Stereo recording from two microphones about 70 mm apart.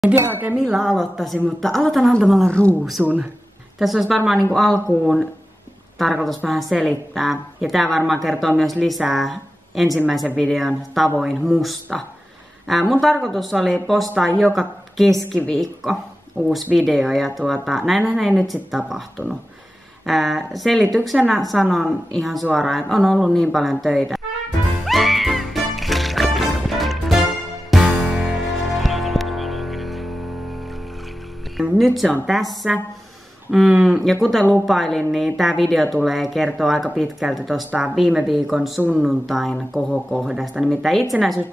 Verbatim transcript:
En tiedä oikein millä aloittaisin, mutta aloitan antamalla ruusun. Tässä olisi varmaan niin kuin alkuun tarkoitus vähän selittää. Ja tää varmaan kertoo myös lisää ensimmäisen videon tavoin musta. Ää, mun tarkoitus oli postaa joka keskiviikko uusi video ja tuota, näinhän ei nyt sitten tapahtunut. Ää, selityksenä sanon ihan suoraan, että on ollut niin paljon töitä. Nyt se on tässä. Mm, ja kuten lupailin, niin tämä video tulee kertoa aika pitkälti tuosta viime viikon sunnuntain kohokohdasta, nimittäin itsenäisyys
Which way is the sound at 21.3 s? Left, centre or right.
Centre.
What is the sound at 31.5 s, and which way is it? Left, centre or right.
Speech, centre.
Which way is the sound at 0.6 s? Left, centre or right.
Centre.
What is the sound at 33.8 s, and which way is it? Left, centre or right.
Speech, centre.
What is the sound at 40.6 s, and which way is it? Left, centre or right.
Speech, centre.